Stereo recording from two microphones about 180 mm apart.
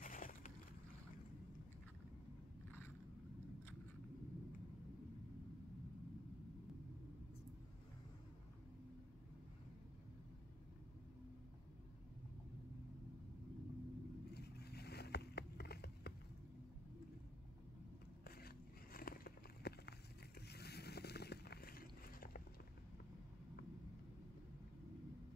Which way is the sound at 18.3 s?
55° left (ahead or behind).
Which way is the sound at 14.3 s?
65° left (ahead or behind).